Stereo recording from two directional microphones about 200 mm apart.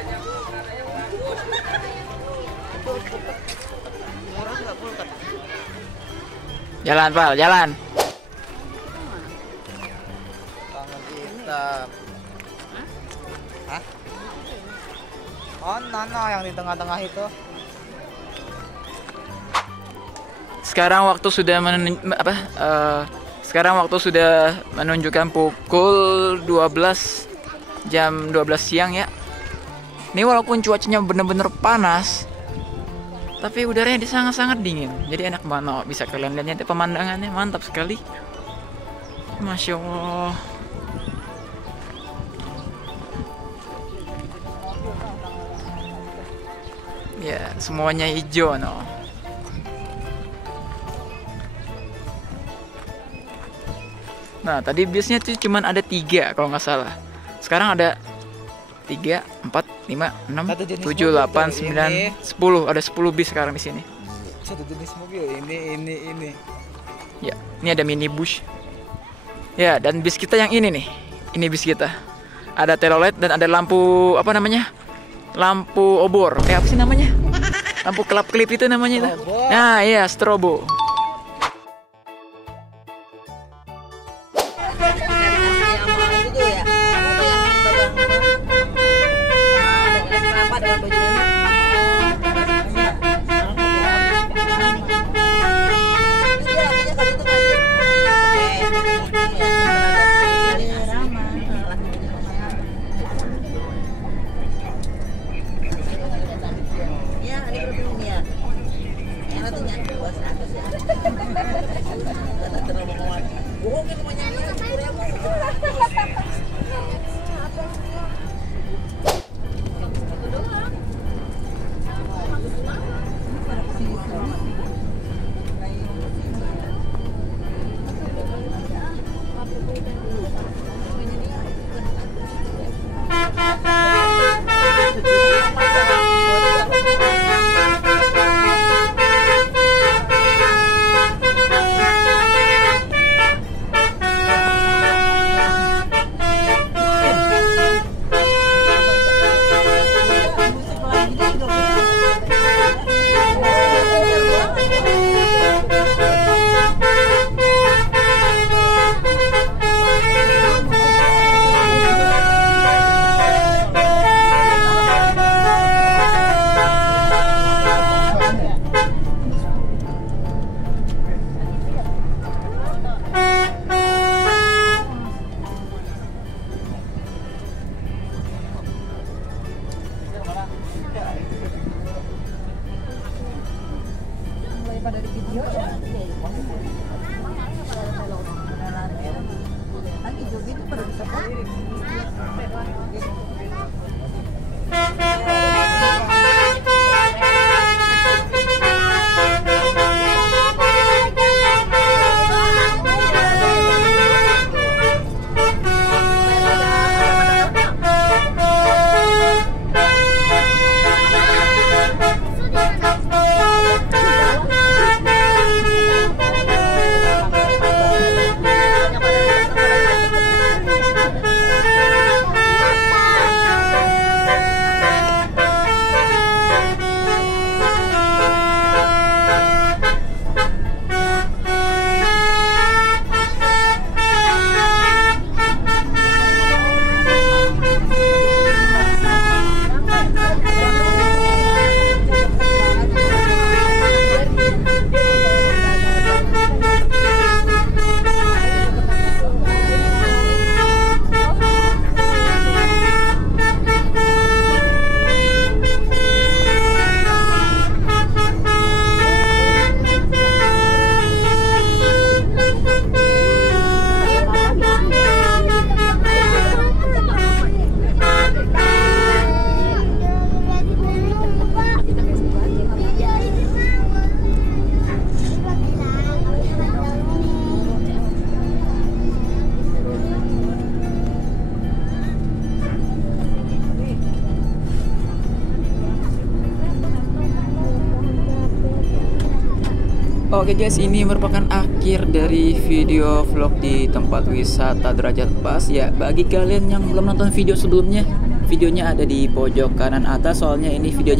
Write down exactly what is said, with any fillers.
Orang nggak full kan? Jalan Pal, jalan. Tangan hitam. Hah? Oh, Nana yang di tengah-tengah itu. Sekarang waktu sudah men apa? Uh, sekarang waktu sudah menunjukkan pukul dua belas jam dua belas siang ya. Ini walaupun cuacanya bener-bener panas, tapi udaranya sangat-sangat dingin. Jadi enak banget. Bisa kalian lihatnya, pemandangannya mantap sekali. Masya Allah. Ya, semuanya hijau no. Nah, tadi biasanya tuh cuman ada tiga kalau nggak salah. Sekarang ada tiga, empat, lima, enam, tujuh, delapan, sembilan, sepuluh. Ada sepuluh bis sekarang di sini. Satu jenis mobil ini, ini, ini. Ya, ini ada minibus. Ya, dan bis kita yang ini nih. Ini bis kita. Ada telolet dan ada lampu apa namanya? Lampu obor. Eh, apa sih namanya? Lampu kelap-kelip itu namanya itu. Nah, iya, strobo. Dari video ya, nanti juga itu pada bisa kan? Oke guys, ini merupakan akhir dari video vlog di tempat wisata Derajat Pas ya. Bagi kalian yang belum nonton video sebelumnya, videonya ada di pojok kanan atas, soalnya ini videonya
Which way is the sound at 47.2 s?
Centre (ahead or behind).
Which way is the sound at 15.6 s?
10° left (ahead or behind).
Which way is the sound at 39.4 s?
5° left (ahead or behind).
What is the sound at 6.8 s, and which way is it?
Speech, centre (ahead or behind).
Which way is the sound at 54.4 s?
10° left (ahead or behind).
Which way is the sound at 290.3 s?
Centre (ahead or behind).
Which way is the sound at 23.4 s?
5° left (ahead or behind).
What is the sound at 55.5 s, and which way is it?
Speech, centre (ahead or behind).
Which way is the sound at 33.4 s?
Centre (ahead or behind).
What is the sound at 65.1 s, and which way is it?
Speech, 50° left (ahead or behind).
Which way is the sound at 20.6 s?
5° left (ahead or behind).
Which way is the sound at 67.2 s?
Centre (ahead or behind).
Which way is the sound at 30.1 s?
Centre (ahead or behind).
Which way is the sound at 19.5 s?
Centre (ahead or behind).